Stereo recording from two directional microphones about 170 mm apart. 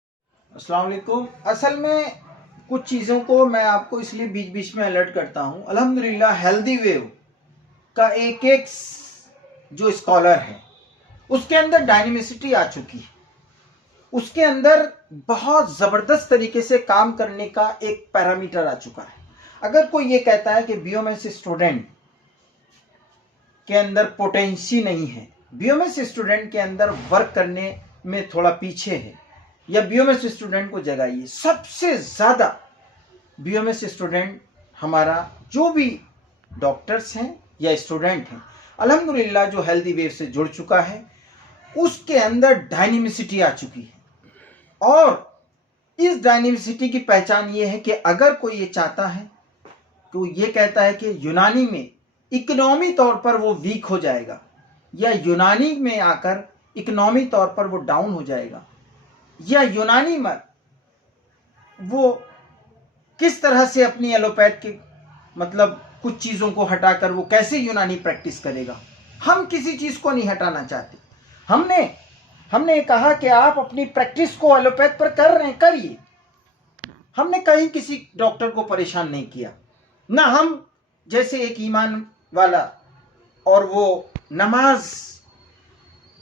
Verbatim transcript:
अस्सलाम वालेकुम। असल में कुछ चीज़ों को मैं आपको इसलिए बीच बीच में अलर्ट करता हूँ। अल्हम्दुलिल्लाह हेल्दी वेव का एक एक जो स्कॉलर है उसके अंदर डायनेमिसिटी आ चुकी है, उसके अंदर बहुत ज़बरदस्त तरीके से काम करने का एक पैरामीटर आ चुका है। अगर कोई ये कहता है कि बीओएमएस स्टूडेंट के अंदर पोटेंसी नहीं है, बीओएमएस स्टूडेंट के अंदर वर्क करने में थोड़ा पीछे है, या बीओएमएस स्टूडेंट को जगाइए। सबसे ज़्यादा बीओएमएस स्टूडेंट हमारा जो भी डॉक्टर्स हैं या स्टूडेंट हैं अल्हम्दुलिल्लाह जो हेल्दी वेव से जुड़ चुका है उसके अंदर डायनेमिसिटी आ चुकी है। और इस डायनेमिसिटी की पहचान ये है कि अगर कोई ये चाहता है तो ये कहता है कि यूनानी में इकोनॉमी तौर पर वो वीक हो जाएगा या यूनानी में आकर इकोनॉमी तौर पर वो डाउन हो जाएगा या यूनानी में वो किस तरह से अपनी एलोपैथ के मतलब कुछ चीज़ों को हटाकर वो कैसे यूनानी प्रैक्टिस करेगा। हम किसी चीज़ को नहीं हटाना चाहते। हमने हमने कहा कि आप अपनी प्रैक्टिस को एलोपैथ पर कर रहे हैं, करिए। हमने कहीं किसी डॉक्टर को परेशान नहीं किया, ना हम जैसे एक ईमान वाला और वो नमाज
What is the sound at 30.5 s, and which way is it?
Speech, 25° left (ahead or behind).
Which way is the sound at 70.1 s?
25° left (ahead or behind).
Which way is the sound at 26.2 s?
25° left (ahead or behind).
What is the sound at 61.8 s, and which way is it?
Speech, 25° left (ahead or behind).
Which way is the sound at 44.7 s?
25° left (ahead or behind).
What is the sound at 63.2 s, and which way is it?
Speech, 20° left (ahead or behind).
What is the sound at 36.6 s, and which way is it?
Speech, 20° left (ahead or behind).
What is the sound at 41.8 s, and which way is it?
Speech, 25° left (ahead or behind).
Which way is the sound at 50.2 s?
25° left (ahead or behind).